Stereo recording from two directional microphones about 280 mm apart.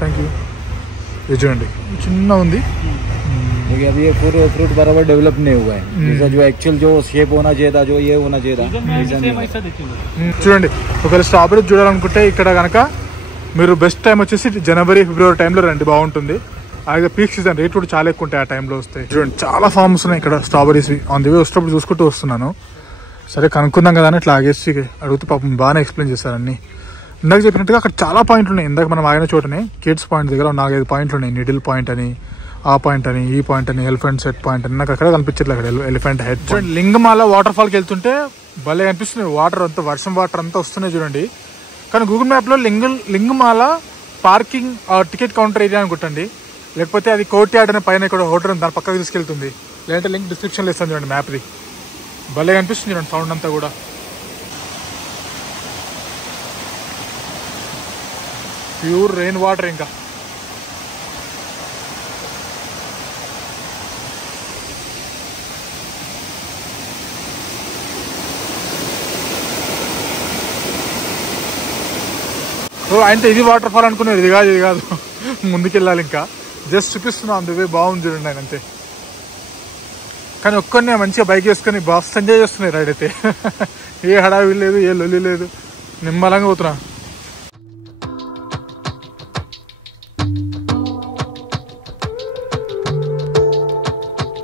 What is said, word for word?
Thank you. ఇది చూడండి చిన్న ఉంది. देखिए अभी ये पूरे फ्रूट बराबर डेवलप नहीं हुआ है. जैसा जो एक्चुअल जो शेप होना चाहिए था, जो ये होना चाहिए था. చూడండి ఒకవేళ స్ట్రాబెరీ చూడాలనుకుంటే ఇక్కడ కనుక మీరు బెస్ట్ టైం వచ్చేసి జనవరి ఫిబ్రవరి టైంలో రండి, బాగుంటుంది. అలాగే పీక్ సీజన్ రేట్ కూడా చాలా ఎక్కువ ఉంటాయి ఆ టైంలో వస్తే. చూడండి చాలా ఫార్మ్స్ ఉన్నాయి ఇక్కడ స్ట్రాబెరీస్. ఆన్ ది వే వస్తున్నప్పుడు చూసుకుంటూ వస్తున్నాను. సరే కనుక్కుందాం కదా అని ఇట్లా ఆగేసి అడుగుతూ పాపం బాగానే ఎక్స్ప్లెయిన్ చేశారు అన్ని. ఇందాక చెప్పినట్టుగా అక్కడ చాలా పాయింట్లు ఉన్నాయి. ఇందాక మనం ఆగిన చోటనే కిడ్స్ పాయింట్ దగ్గర నాలుగైదు పాయింట్లు ఉన్నాయి. నిడిల్ పాయింట్ అని, ఆ పాయింట్ అని, ఈ పాయింట్ అని, ఎలిఫెంట్ సెట్ పాయింట్ అని. నాకు అక్కడ కనిపించట్లేదు అక్కడ ఎలిఫెంట్ హెడ్. చూడండి లింగమాల వాటర్ ఫాల్కి వెళ్తుంటే భలే అనిపిస్తుంది. వాటర్ అంతా వర్షం వాటర్ అంతా వస్తున్నాయి చూడండి. కానీ గూగుల్ మ్యాప్లో లింగ లింగమాల పార్కింగ్ టికెట్ కౌంటర్ ఏరియా అనుకుంటండి, లేకపోతే అది కోర్ట్ యార్డ్ అనే పైన ఇక్కడ హోటల్ ఉంది దాని పక్కకి తీసుకెళ్తుంది. లేదంటే లింక్ డిస్క్రిప్షన్లో ఇస్తాను చూడండి మ్యాప్ది. భలే అనిపిస్తుంది చూడండి సౌండ్ అంతా కూడా. Pure rain water. ఇంకా అంటే ఇది వాటర్ ఫాల్ అనుకునేది, ఇది కాదు ఇది కాదు ముందుకెళ్ళాలి. ఇంకా జస్ట్ చూపిస్తున్నాం అందువే. బాగుంది చూడండి ఆయన అంతే. కానీ ఒక్కరినే మంచిగా బైక్ వేసుకొని బాగా ఎంజాయ్ చేస్తున్నాయి రైడ్ అయితే. ఏ హడావి లేదు, ఏ లొల్లి లేదు, నిమ్మలంగా పోతున్నా.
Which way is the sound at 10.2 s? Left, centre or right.
Centre.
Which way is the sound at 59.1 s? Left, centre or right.
Centre.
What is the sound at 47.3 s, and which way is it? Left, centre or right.
Speech, centre.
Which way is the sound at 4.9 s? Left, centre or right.
Right.